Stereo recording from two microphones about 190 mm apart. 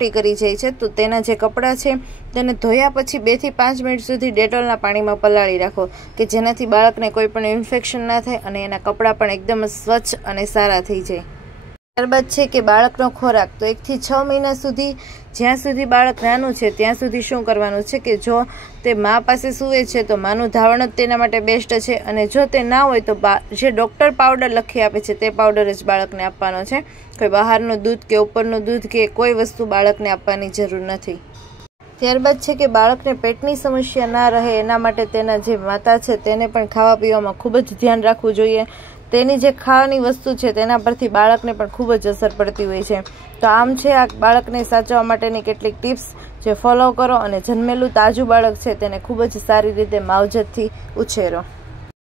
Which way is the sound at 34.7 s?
10° right (ahead or behind).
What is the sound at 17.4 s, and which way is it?
Speech, 10° right (ahead or behind).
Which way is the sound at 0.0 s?
15° right (ahead or behind).